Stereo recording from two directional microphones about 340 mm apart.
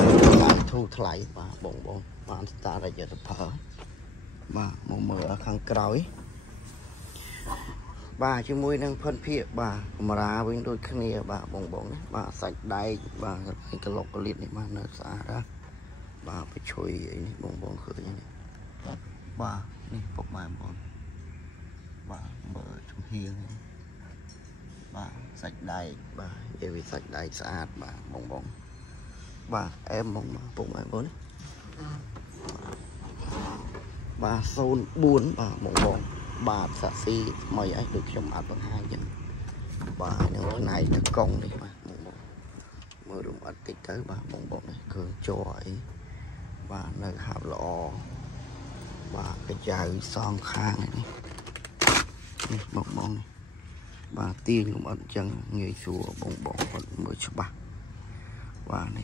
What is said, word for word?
thu thải và bông bông bạn ta là giờ tập phở và một mở khăn cõi bà chỉ môi đang phân phía bà mà ra với đôi kia bà bông bông bà sạch đáy bà cái lọc cái liệt này mà nó xả ra bà phải chui bông bông khởi như này bà này phục bài bông bà mở trong hiên bà sạch đáy bà để vì sạch đáy sạch bà bông bông bà em bông phục bài bông bà xôn buồn bà bông bông bà xạ xì mày ấy được trong mặt bằng hai chân bà nó này nó công đi mà mưa đúng ăn tích tới bà bông bông này cường trội bà nó hạp lọ bà cái chai son khang này này bông bông này bà tiên cũng ăn chân người chùa bông bông vẫn mới cho bà bà này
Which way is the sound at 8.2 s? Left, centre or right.
Centre.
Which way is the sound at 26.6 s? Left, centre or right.
Centre.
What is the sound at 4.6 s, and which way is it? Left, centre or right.
Speech, left.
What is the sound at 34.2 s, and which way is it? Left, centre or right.
Speech, centre.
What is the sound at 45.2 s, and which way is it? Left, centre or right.
Speech, centre.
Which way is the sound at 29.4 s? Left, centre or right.
Centre.